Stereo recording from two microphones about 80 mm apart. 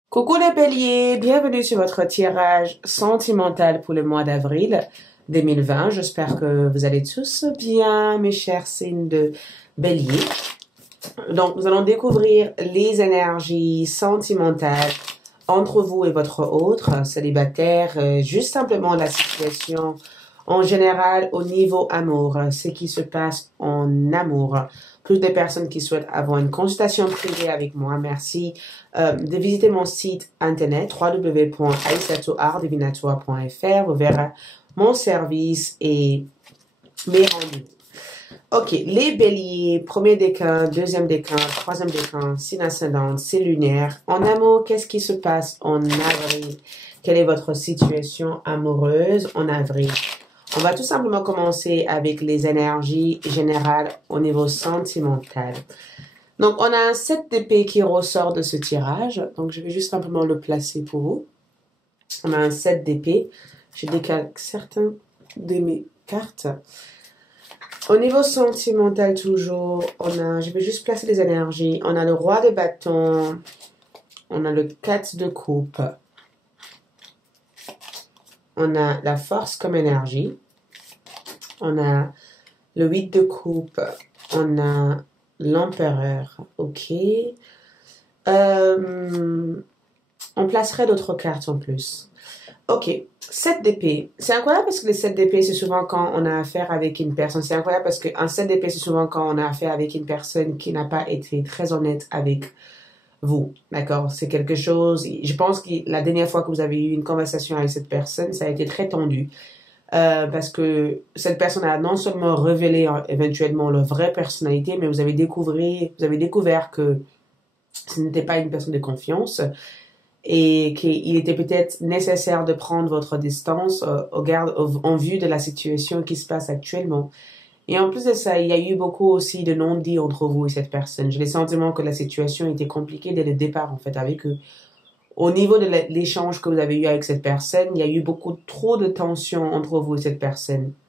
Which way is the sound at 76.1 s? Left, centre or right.
Centre.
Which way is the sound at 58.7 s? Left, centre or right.
Right.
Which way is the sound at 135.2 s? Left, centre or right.
Right.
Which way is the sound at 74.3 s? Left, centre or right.
Right.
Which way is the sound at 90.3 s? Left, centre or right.
Right.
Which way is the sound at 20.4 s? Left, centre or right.
Right.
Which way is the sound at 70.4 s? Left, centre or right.
Right.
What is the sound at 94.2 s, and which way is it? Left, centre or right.
Speech, right.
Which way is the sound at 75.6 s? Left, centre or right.
Right.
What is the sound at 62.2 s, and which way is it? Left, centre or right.
Speech, right.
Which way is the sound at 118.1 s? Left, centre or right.
Right.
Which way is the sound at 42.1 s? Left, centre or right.
Right.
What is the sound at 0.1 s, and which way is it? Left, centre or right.
Speech, right.